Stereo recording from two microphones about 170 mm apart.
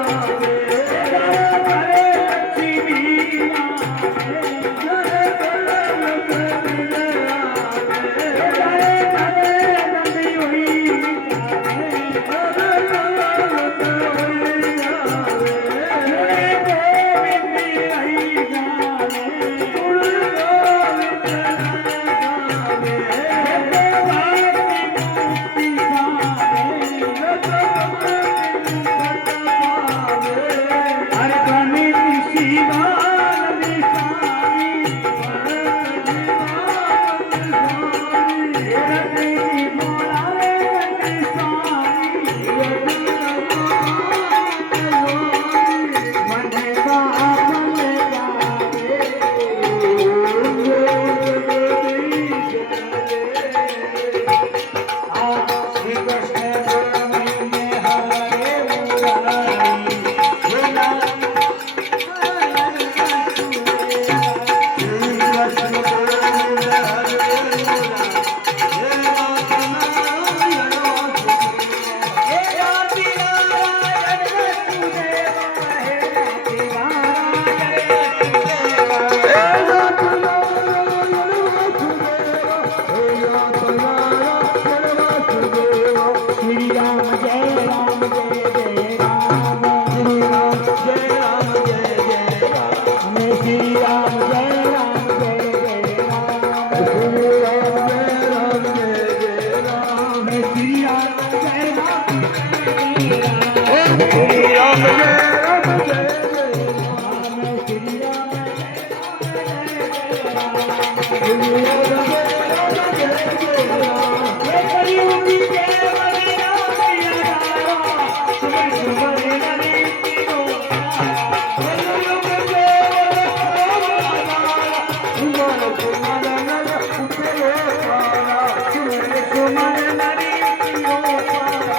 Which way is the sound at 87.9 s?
30° left (ahead or behind).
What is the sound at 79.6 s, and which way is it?
Music, centre (ahead or behind).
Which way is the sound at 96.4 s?
30° left (ahead or behind).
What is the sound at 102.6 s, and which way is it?
Music, 75° right (ahead or behind).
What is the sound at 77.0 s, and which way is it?
Music, 45° right (ahead or behind).